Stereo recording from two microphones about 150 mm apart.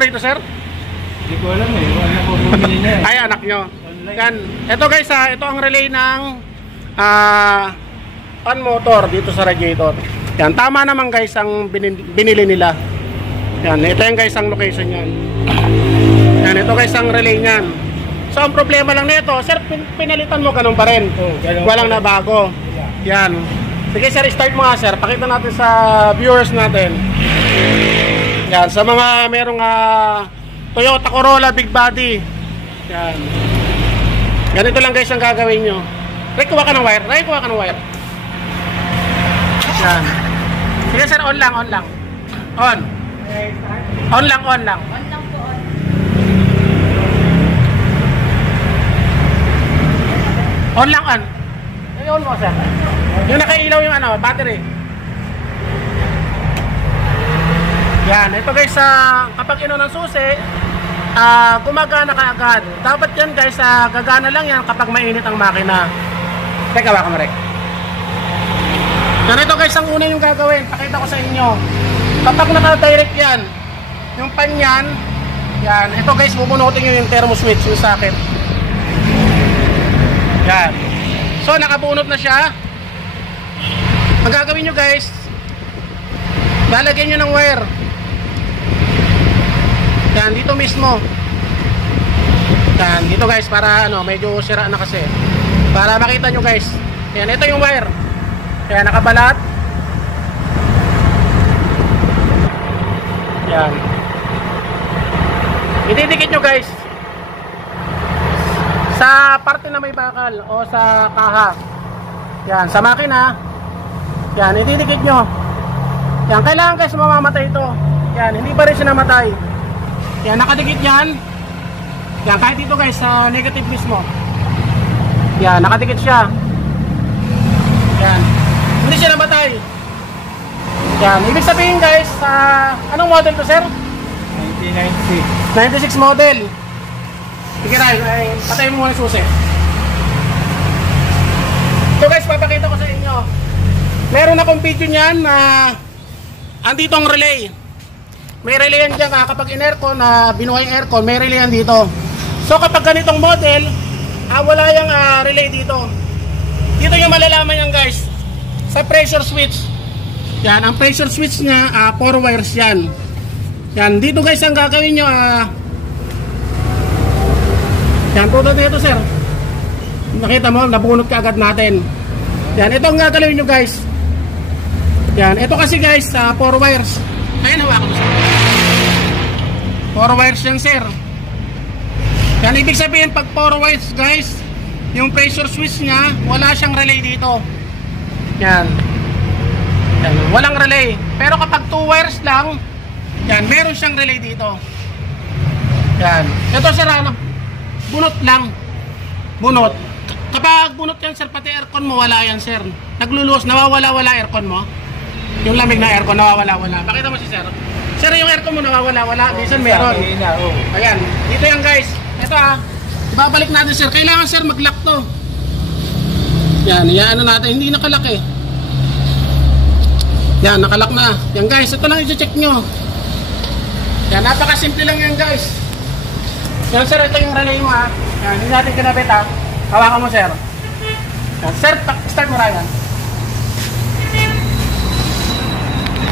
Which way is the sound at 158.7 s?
70° left (ahead or behind).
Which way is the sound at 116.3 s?
25° right (ahead or behind).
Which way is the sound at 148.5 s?
35° left (ahead or behind).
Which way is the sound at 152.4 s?
5° left (ahead or behind).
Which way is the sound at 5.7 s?
30° left (ahead or behind).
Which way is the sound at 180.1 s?
80° left.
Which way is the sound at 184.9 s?
80° left.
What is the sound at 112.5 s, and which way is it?
Speech, 25° right (ahead or behind).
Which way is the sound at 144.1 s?
70° left (ahead or behind).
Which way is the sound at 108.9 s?
10° right (ahead or behind).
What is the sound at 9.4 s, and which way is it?
Speech, 20° left (ahead or behind).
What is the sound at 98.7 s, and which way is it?
Speech, 5° right (ahead or behind).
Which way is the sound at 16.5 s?
20° left (ahead or behind).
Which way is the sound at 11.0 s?
30° left (ahead or behind).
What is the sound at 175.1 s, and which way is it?
A woman's voice, 70° left (ahead or behind).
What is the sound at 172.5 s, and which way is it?
Speech, 75° left (ahead or behind).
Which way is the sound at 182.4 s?
90° left.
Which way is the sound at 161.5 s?
60° left (ahead or behind).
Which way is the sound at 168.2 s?
50° left (ahead or behind).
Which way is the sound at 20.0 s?
50° left (ahead or behind).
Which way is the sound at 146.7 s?
45° left (ahead or behind).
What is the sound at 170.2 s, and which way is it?
A woman's voice, 55° left (ahead or behind).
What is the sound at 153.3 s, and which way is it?
A man's voice, 30° left (ahead or behind).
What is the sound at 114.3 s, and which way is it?
Speech, 25° right (ahead or behind).